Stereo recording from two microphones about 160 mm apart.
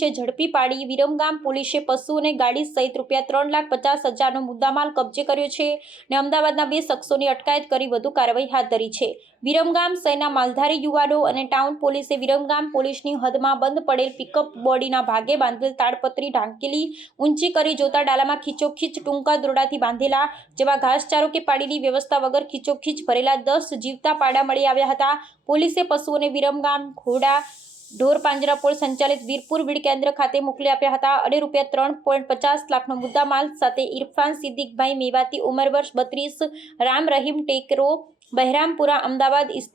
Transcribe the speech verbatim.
ઝડપી પાડી વિરમગામ પોલીસે પશુ અને ગાડી સહિત રૂપિયા ત્રણ લાખ પચાસ હજારનો મુદ્દામાલ કબજે કર્યો છે અને અમદાવાદના બે શખ્સોની અટકાયત કરી વધુ કાર્યવાહી હાથ ધરી છે। વિરમગામ શહેરના માલધારી યુવાનો અને ટાઉન પોલીસે વિરમગામ પોલીસની હદમાં બંધ પડેલ પિકઅપ બોડીના ભાગે બાંધેલ તાડપત્રી ઢાંકેલી ઊંચી કરી જોતા ડાલામાં ખીચોખીચ ટૂંકા દોરડાથી બાંધેલા જેવા ઘાસચારો કે પાડીની વ્યવસ્થા વગર ખીચોખીચ ભરેલા દસ જીવતા પાડા મળી આવ્યા હતા। પોલીસે પશુઓને વિરમગામ ઘોડા ઢોર પાંજરાપોળ સંચાલિત વીરપુર વીડ કેન્દ્ર ખાતે મોકલી આપ્યા હતા અને રૂપિયા ત્રણ પોઈન્ટ પચાસ લાખનો મુદ્દામાલ સાથે ઇરફાન સિદ્દીકભાઈ મેવાતી ઉંમર વર્ષ બત્રીસ રામ રહીમ ટેકરો બહેરામપુરા અમદાવાદ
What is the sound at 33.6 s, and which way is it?
Speech, 10° right (ahead or behind).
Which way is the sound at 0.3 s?
10° right (ahead or behind).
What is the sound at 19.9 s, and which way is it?
Speech, 10° right (ahead or behind).